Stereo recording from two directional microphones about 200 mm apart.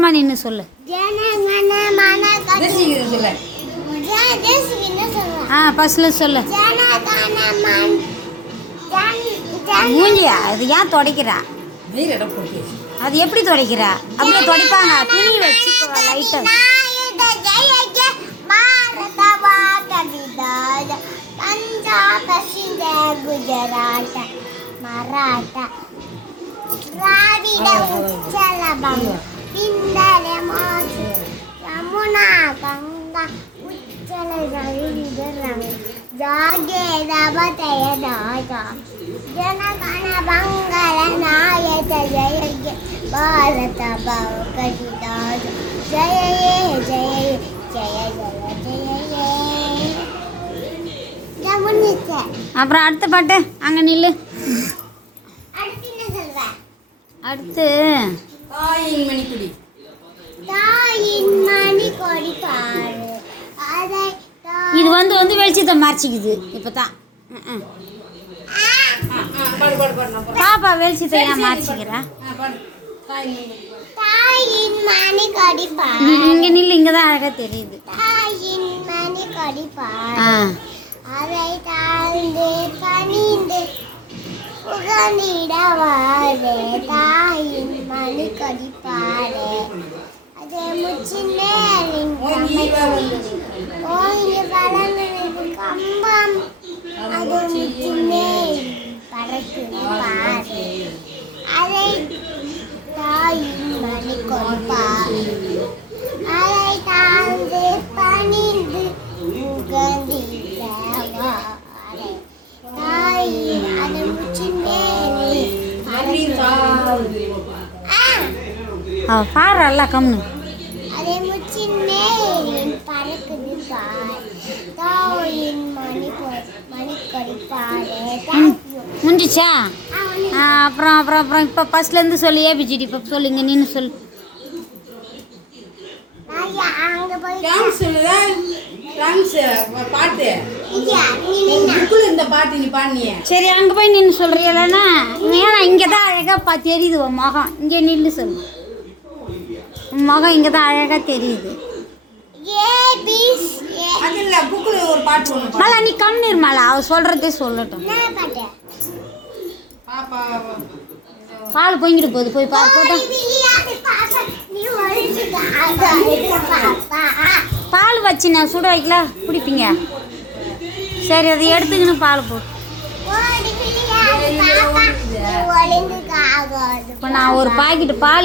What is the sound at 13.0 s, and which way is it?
Speech, 15° left (ahead or behind).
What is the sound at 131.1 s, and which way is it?
A woman's voice, 20° left (ahead or behind).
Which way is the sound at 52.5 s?
10° left (ahead or behind).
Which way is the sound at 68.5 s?
55° right (ahead or behind).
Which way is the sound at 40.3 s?
5° right (ahead or behind).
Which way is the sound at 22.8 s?
10° right (ahead or behind).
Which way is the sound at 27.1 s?
15° right (ahead or behind).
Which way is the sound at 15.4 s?
35° right (ahead or behind).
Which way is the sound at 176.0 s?
15° right (ahead or behind).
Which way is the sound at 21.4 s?
10° right (ahead or behind).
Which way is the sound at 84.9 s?
20° right (ahead or behind).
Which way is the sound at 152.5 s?
20° right (ahead or behind).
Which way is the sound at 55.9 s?
35° right (ahead or behind).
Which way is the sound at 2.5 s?
20° right (ahead or behind).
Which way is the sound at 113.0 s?
20° right (ahead or behind).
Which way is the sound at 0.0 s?
10° right (ahead or behind).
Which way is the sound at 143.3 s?
30° left (ahead or behind).